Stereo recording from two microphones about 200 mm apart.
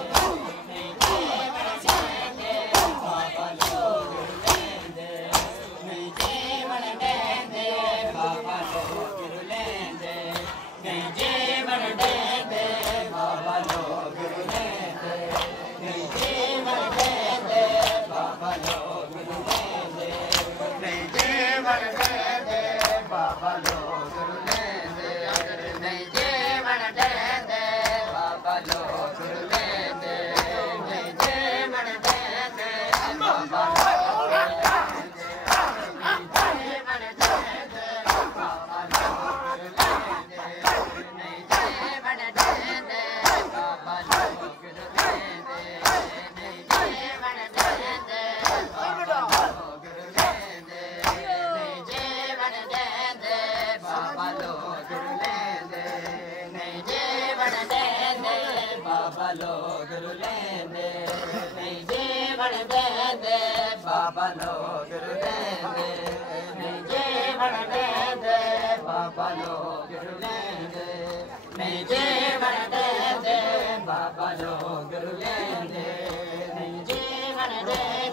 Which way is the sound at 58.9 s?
25° left (ahead or behind).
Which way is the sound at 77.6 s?
Centre (ahead or behind).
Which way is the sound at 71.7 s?
Centre (ahead or behind).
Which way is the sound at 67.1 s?
10° left (ahead or behind).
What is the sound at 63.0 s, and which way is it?
Mantra, 25° left (ahead or behind).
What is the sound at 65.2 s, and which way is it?
Speech, 5° left (ahead or behind).